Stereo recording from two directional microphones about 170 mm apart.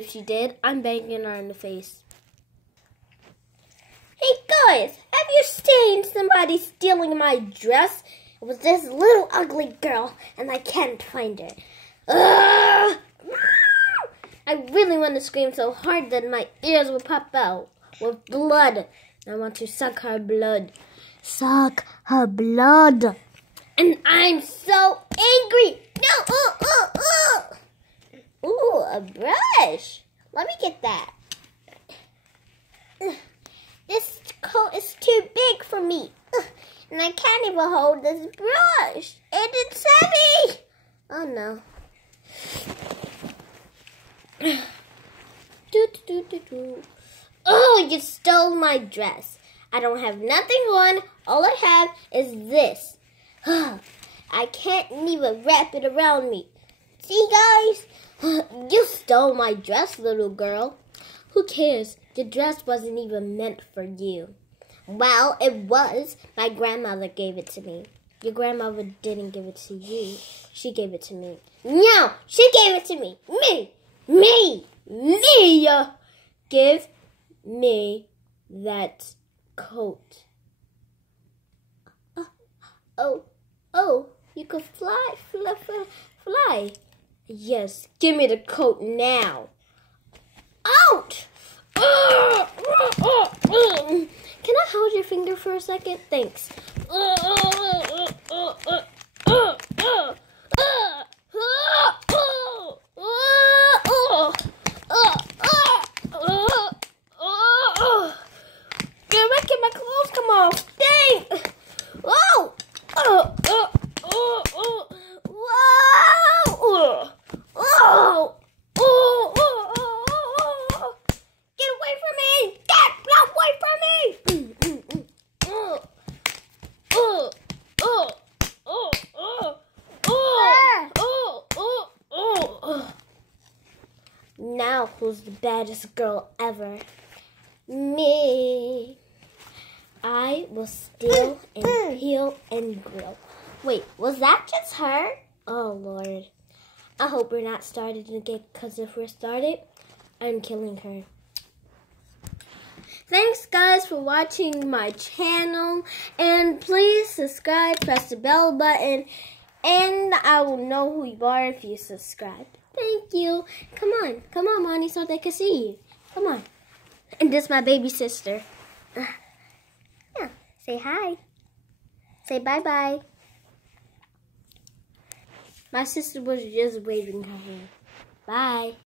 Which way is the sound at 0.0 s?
25° left (ahead or behind).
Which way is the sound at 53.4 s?
25° left (ahead or behind).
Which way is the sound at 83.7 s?
25° left (ahead or behind).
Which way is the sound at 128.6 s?
25° left (ahead or behind).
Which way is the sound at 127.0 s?
20° left (ahead or behind).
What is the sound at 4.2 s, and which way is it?
A child's voice, 25° left (ahead or behind).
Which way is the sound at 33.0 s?
25° left (ahead or behind).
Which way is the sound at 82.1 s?
25° left (ahead or behind).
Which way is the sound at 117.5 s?
25° left (ahead or behind).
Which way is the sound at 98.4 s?
25° left (ahead or behind).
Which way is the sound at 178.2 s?
20° left (ahead or behind).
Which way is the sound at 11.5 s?
20° left (ahead or behind).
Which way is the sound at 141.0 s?
25° left (ahead or behind).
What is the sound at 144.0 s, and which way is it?
A woman's voice, 25° left (ahead or behind).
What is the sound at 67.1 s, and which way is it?
A child's voice, 25° left (ahead or behind).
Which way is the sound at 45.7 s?
30° left (ahead or behind).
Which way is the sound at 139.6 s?
25° left (ahead or behind).